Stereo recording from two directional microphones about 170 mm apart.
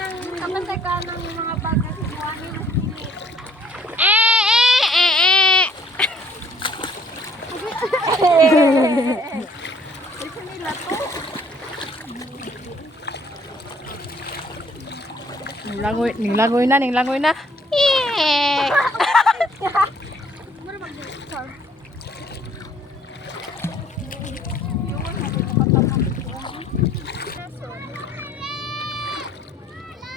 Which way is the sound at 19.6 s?
15° right (ahead or behind).